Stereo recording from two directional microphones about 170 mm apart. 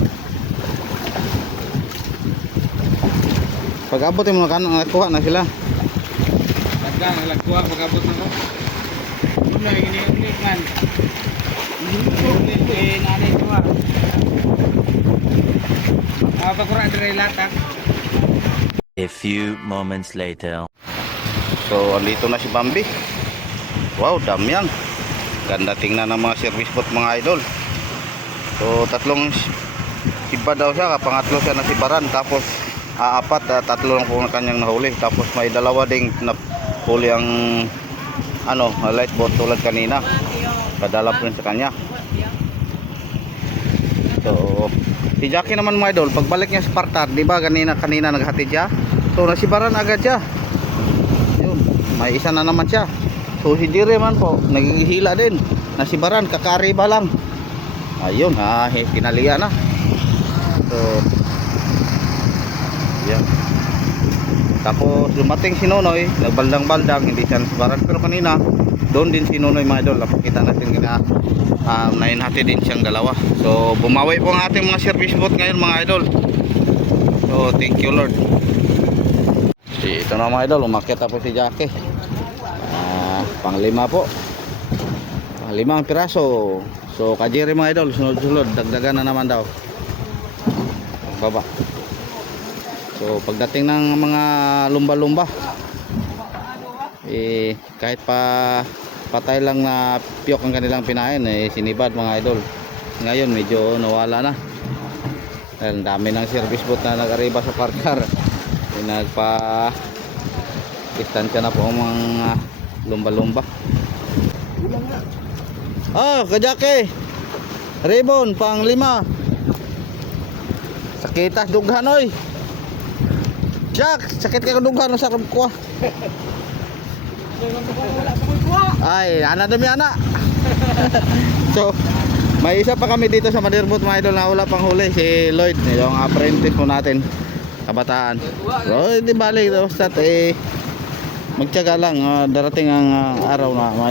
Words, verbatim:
Pag abot mo na kanon, nakuha na sila. Nagkang nagkuha pag abot na ko. Muna ini-ulit man. Ini-ulit eh nanay ko ah. Ah, pagkura dire latak. A few moments later. So, andito na si Bambi. Wow, dam yan. Ganda tingnan ng mga service boat mga idol. So, tatlong iba daw siya. Pangatlo siya na si Baran. Tapos, aapat, uh, tatlo lang po na kanyang nahuli. Tapos, may dalawa ding nahuli ang ano, light boat tulad kanina. Padala po rin sa kanya. So, si Jackie naman mga idol, pagbalik niya sa Spartan, di ba kanina, kanina naghatid siya? So, nasibaran agad siya. Yun, may isa na naman siya. So, si Jerry man po, naghihila din. Nasibaran, kakariba lang. Ayun, ha, kinaliya na. So, yan. Tapos, dumating si Nonoy, nagbaldang-baldang, hindi siya nasibaran. Pero kanina, doon din si Nonoy mga idol. Napakita natin na um, nainhati din siyang dalawa. So, bumawi po ang ating mga service boat ngayon mga idol. So, thank you Lord. Ito na mga idol, umakyat po si Jackie. Uh, panglima po. Limang piraso. So, kajiri mga idol, sunod-sunod. Dagdagan na naman daw. Baba. So, pagdating ng mga lumba-lumba, eh, kahit pa patay lang na piyok ang kanilang pinain, eh, sinibad mga idol. Ngayon, medyo nawala na. Dahil dami ng service boat na nag-arriba sa Parkar. Eh, nagpa-distansya na po ang mga lumba-lumba. Ah, kajake. Ribbon, pang lima. Sakitas dughan oy. Jack, sakit ka dughan sa sarap ko. Ay, ana dami ana. So, may isa pa kami dito sa Maderbot mga idol na wala pang huli, si Lloyd, yung apprentice po natin, kabataan. So, hindi balik, basta eh magtiyaga lang, uh, darating ang uh, araw na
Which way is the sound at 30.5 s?
15° right (ahead or behind).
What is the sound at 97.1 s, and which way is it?
Speech, 25° left (ahead or behind).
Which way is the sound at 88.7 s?
40° left (ahead or behind).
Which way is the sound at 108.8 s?
15° left (ahead or behind).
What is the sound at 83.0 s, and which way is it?
Boat, 25° left (ahead or behind).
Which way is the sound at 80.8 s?
50° left (ahead or behind).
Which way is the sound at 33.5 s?
10° right (ahead or behind).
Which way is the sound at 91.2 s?
20° left (ahead or behind).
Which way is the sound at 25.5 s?
Centre (ahead or behind).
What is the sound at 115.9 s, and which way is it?
Speech, 35° left (ahead or behind).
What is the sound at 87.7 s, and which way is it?
Speech, 65° left (ahead or behind).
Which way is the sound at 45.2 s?
15° left (ahead or behind).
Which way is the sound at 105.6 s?
25° left (ahead or behind).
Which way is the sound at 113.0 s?
40° left (ahead or behind).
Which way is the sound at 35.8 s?
5° left (ahead or behind).